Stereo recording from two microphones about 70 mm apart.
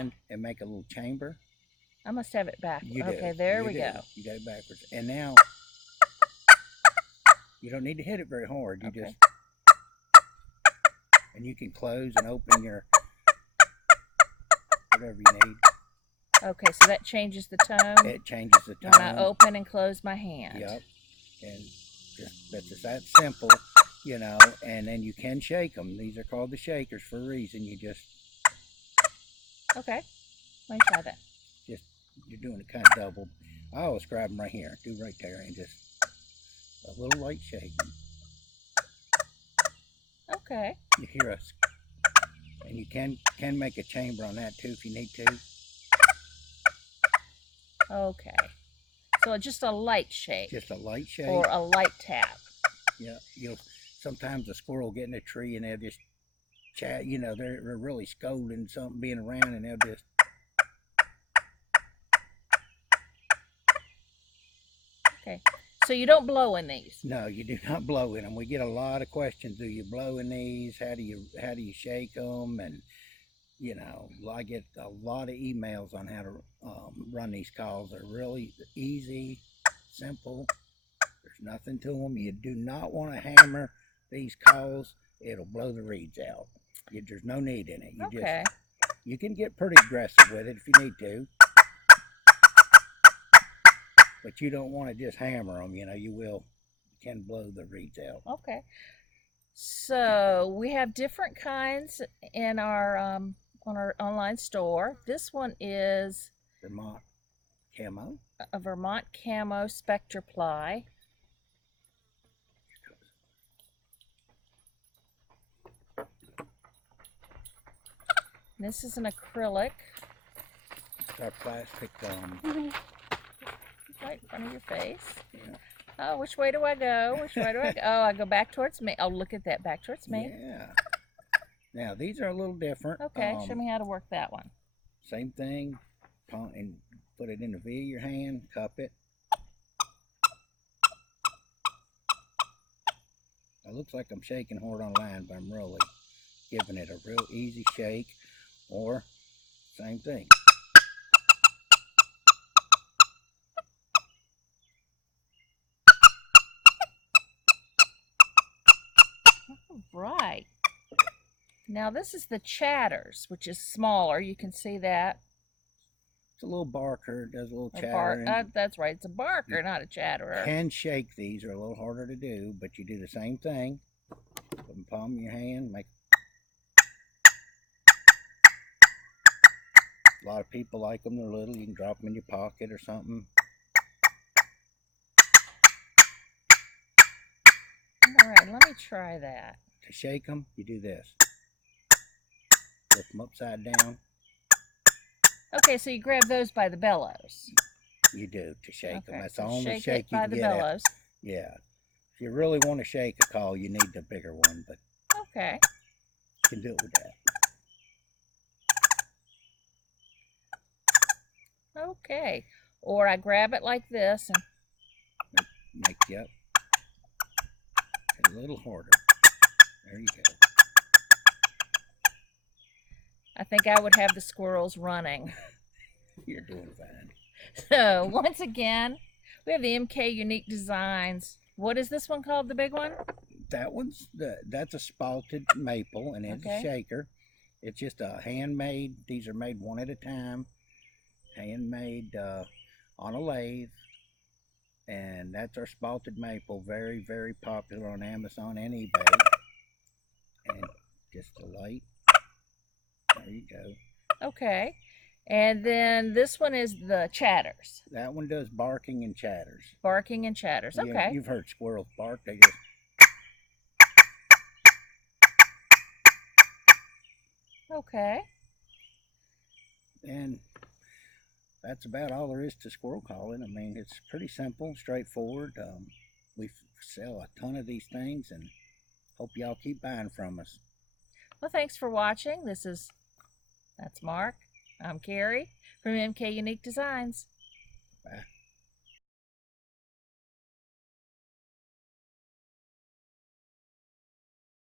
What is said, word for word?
and make a little chamber. I must have it backwards. You do. Okay, there you we do. go. You got it backwards. And now, you don't need to hit it very hard. You okay. just, and you can close and open your, whatever you need. Okay, so that changes the tone? It changes the tone. When I open and close my hand. Yep. And just, that's just that simple, you know, and then you can shake them. These are called the shakers for a reason. You just... Okay. Let me try that. Just, you're doing it kind of double. I always grab them right here. Do right there and just a little light shaking. Okay. You hear us. And you can, can make a chamber on that too if you need to. Okay. So just a light shake. Just a light shake. Or a light tap. Yeah. You'll sometimes a squirrel will get in a tree and they'll just chat, you know, they're, they're really scolding something being around and they'll just Okay. So you don't blow in these? No, you do not blow in them. We get a lot of questions. Do you blow in these? How do you how do you shake them? And you know, I get a lot of emails on how to um, run these calls. They're really easy, simple. There's nothing to them. You do not want to hammer these calls. It'll blow the reeds out. You, there's no need in it. You okay. Just, you can get pretty aggressive with it if you need to. But you don't want to just hammer them. You know, you will, you can blow the reeds out. Okay. So we have different kinds in our um, on our online store. This one is Vermont Camo. A Vermont Camo Spectraply. This is an acrylic. It's our plastic. Um, mm-hmm. Right in front of your face. Yeah. Oh, which way do I go? Which way do I go? Oh, I go back towards me. Oh, look at that. Back towards me. Yeah. Now, these are a little different. Okay, um, show me how to work that one. Same thing. And put it in the V of your hand. Cup it. It looks like I'm shaking hard on line, but I'm really giving it a real easy shake. Or, same thing. Right. Now this is the Chatters, which is smaller. You can see that. It's a little barker. It does a little a chatter. Bar uh, that's right. It's a barker, you not a chatterer. You can shake these. They're a little harder to do, but you do the same thing. Put them in the palm of your hand. Make. A lot of people like them. They're little. You can drop them in your pocket or something. All right. Let me try that. To shake them, you do this. Lift them upside down. Okay, so you grab those by the bellows. You do, to shake okay, them. That's the only shake, shake you by can the get bellows. At. Yeah. If you really want to shake a call, you need the bigger one, but okay. You can do it with that. Okay. Or I grab it like this and make, make yep. A little harder. There you go. I think I would have the squirrels running. You're doing fine. So, once again, we have the M K Unique Designs. What is this one called, the big one? That one's, the, that's a spalted maple, and it's okay. a shaker. It's just a handmade, these are made one at a time. Handmade uh, on a lathe. And that's our spalted maple. Very, very popular on Amazon and eBay. And just a light. There you go. Okay. And then this one is the Chatters. That one does barking and chatters. Barking and chatters. Okay. Yeah, you've heard squirrels bark. They just... Okay. And that's about all there is to squirrel calling. I mean, it's pretty simple, straightforward. Um, we sell a ton of these things, and hope y'all keep buying from us. Well, thanks for watching. This is, that's Mark. I'm Carrie from M K Unique Designs. Bye.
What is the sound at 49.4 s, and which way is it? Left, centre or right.
Speech, centre.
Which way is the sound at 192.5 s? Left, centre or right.
Left.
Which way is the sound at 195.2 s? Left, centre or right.
Left.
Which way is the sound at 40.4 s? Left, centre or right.
Centre.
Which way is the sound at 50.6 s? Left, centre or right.
Left.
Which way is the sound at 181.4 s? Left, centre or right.
Left.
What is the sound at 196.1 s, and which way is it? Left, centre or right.
Speech, centre.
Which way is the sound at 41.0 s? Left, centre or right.
Left.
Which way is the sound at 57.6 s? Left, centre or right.
Left.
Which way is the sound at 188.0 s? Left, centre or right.
Left.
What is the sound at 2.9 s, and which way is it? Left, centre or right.
Speech, left.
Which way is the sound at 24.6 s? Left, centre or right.
Left.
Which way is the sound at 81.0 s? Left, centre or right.
Left.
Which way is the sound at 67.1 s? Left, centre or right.
Left.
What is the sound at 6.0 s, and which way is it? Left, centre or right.
Fowl, left.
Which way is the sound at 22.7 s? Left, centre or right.
Left.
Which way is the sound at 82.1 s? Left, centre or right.
Left.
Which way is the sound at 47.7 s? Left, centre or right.
Left.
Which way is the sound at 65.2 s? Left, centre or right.
Centre.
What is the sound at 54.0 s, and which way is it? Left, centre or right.
Speech, left.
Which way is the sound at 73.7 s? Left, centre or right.
Left.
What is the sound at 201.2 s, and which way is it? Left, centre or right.
Speech, left.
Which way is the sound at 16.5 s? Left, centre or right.
Centre.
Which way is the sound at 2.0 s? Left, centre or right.
Centre.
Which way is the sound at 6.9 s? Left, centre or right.
Left.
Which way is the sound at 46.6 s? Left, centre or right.
Left.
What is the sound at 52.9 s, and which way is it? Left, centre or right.
Fowl, left.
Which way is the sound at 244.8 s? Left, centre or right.
Left.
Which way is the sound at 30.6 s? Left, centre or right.
Left.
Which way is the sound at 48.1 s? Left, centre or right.
Centre.